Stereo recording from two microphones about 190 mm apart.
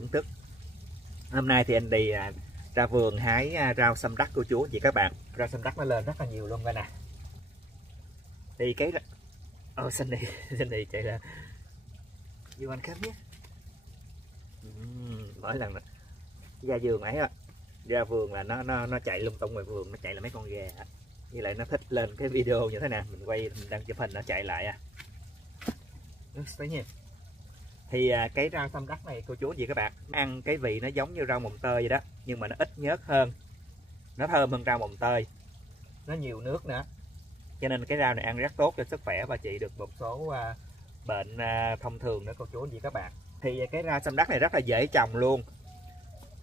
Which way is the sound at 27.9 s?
15° right (ahead or behind).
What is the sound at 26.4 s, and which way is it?
Speech, 10° right (ahead or behind).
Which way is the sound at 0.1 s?
15° right (ahead or behind).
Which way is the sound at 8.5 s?
15° right (ahead or behind).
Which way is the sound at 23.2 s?
15° right (ahead or behind).